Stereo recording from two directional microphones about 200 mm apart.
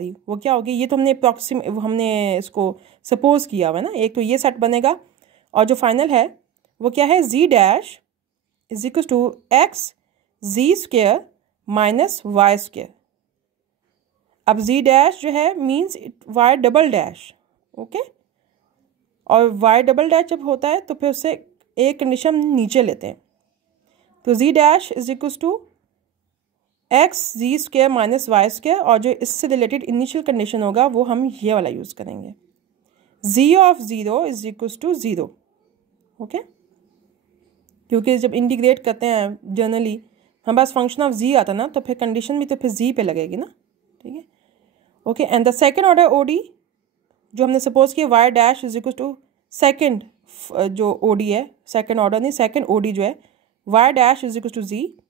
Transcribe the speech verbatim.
वो क्या होगी, ये तो हमने अप्रॉक्सिम हमने इसको सपोज किया हुआ है ना, एक तो ये सेट बनेगा और जो फाइनल है वो क्या है, जी dash is equal to x ji square minus Y square. अब जी डैश जो है means Y double dash, okay, और वाई डबल डैश जब होता है तो फिर उससे एक कंडीशन नीचे लेते हैं, तो जी dash is equal to x ji square minus Y square, और जो इससे रिलेटेड इनिशियल कंडीशन होगा वो हम ये वाला यूज़ करेंगे, जी of zero is equal to zero, okay, क्योंकि जब इंटीग्रेट करते हैं जनरली हमारे पास फंक्शन ऑफ जी आता ना, तो फिर कंडीशन भी तो फिर जी पे लगेगी ना, ठीक है, okay. And the second order O D जो हमने सपोज किया Y dash is equal to second जो ओ डी है, सेकेंड ऑर्डर नहीं सेकेंड ओ डी जो है Y dash is equal to ji,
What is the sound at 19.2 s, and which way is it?
Speech, 30° right (ahead or behind).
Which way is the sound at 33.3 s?
30° right (ahead or behind).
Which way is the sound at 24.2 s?
30° right (ahead or behind).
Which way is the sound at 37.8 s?
30° right (ahead or behind).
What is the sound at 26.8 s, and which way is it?
Speech, 30° right (ahead or behind).